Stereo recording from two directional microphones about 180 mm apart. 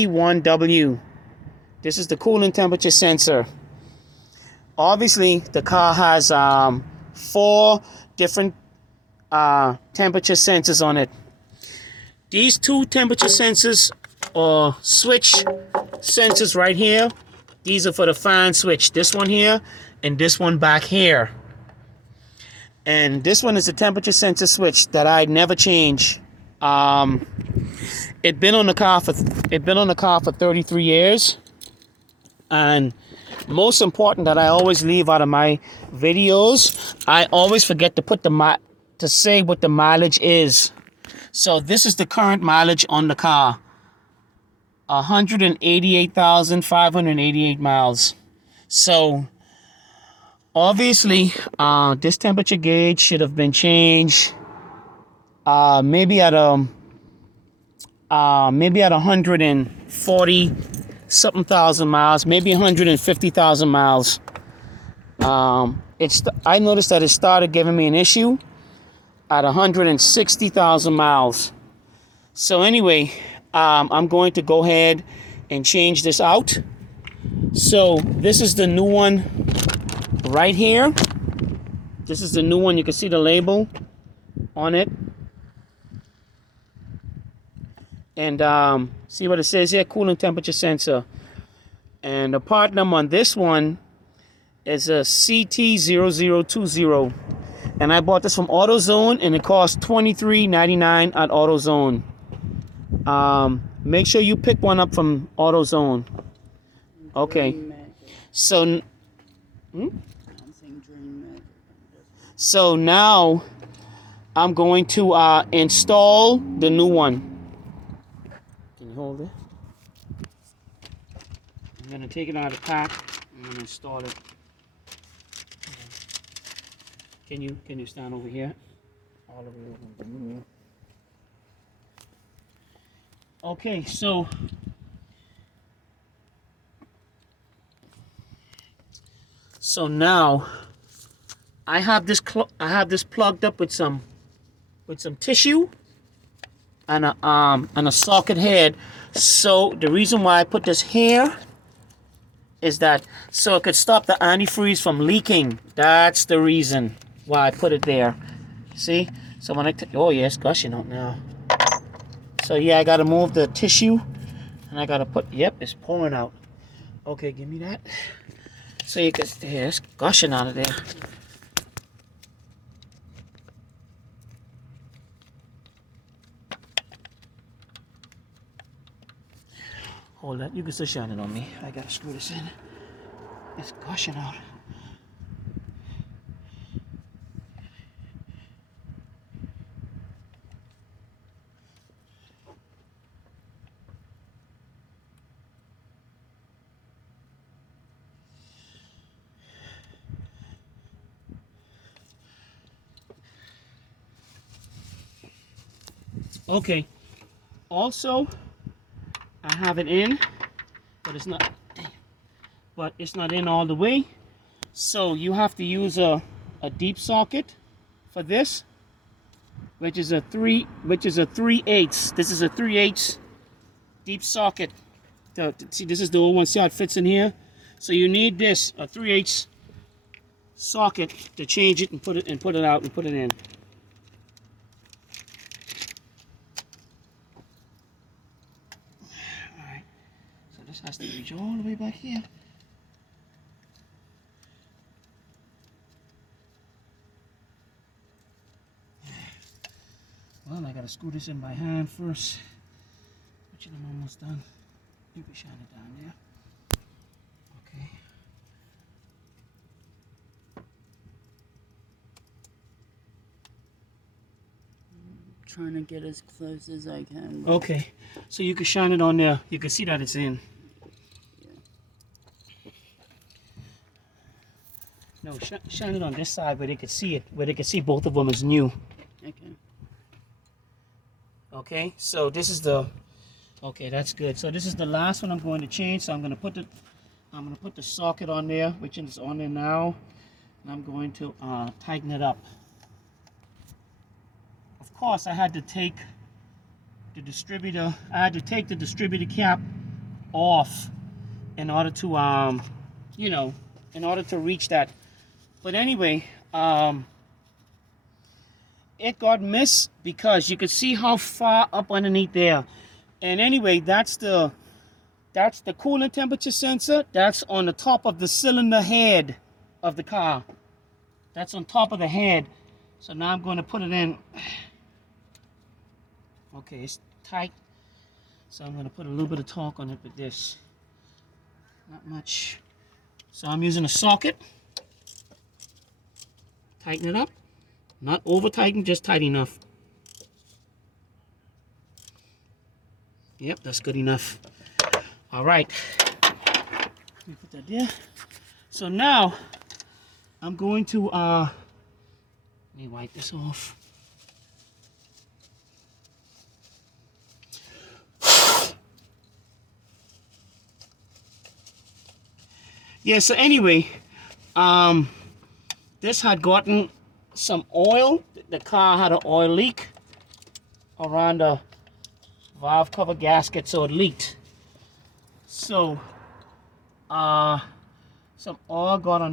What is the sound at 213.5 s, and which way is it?
Speech, 5° left (ahead or behind).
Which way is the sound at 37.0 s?
Centre (ahead or behind).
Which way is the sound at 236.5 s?
50° right (ahead or behind).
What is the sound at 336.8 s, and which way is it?
Speech, 55° left (ahead or behind).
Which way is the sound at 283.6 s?
45° left (ahead or behind).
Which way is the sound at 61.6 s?
15° left (ahead or behind).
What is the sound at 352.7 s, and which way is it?
Speech, 45° left (ahead or behind).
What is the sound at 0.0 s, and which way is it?
Speech, 20° left (ahead or behind).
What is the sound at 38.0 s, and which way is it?
Speech, 20° left (ahead or behind).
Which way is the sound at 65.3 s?
20° left (ahead or behind).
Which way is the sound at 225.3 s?
15° left (ahead or behind).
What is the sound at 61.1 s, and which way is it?
Speech, 20° left (ahead or behind).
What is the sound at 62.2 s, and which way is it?
Speech, 25° left (ahead or behind).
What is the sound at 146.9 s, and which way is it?
Speech, 15° left (ahead or behind).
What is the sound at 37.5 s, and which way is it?
Speech, 10° left (ahead or behind).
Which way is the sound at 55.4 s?
20° left (ahead or behind).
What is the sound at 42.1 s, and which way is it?
Speech, centre (ahead or behind).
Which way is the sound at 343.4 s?
50° left (ahead or behind).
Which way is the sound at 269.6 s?
60° left (ahead or behind).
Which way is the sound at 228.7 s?
10° left (ahead or behind).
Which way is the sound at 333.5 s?
40° left (ahead or behind).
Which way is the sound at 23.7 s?
15° left (ahead or behind).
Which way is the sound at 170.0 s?
10° left (ahead or behind).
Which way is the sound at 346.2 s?
40° right (ahead or behind).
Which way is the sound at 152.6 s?
10° left (ahead or behind).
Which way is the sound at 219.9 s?
20° left (ahead or behind).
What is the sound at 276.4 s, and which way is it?
Speech, 20° left (ahead or behind).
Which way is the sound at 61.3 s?
30° left (ahead or behind).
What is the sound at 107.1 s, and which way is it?
Speech, 20° left (ahead or behind).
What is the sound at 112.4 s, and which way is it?
Speech, 20° left (ahead or behind).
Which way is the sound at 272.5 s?
55° left (ahead or behind).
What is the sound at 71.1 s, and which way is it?
Speech, 10° left (ahead or behind).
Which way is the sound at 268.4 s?
30° left (ahead or behind).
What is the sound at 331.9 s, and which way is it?
Speech, centre (ahead or behind).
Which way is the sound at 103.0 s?
15° left (ahead or behind).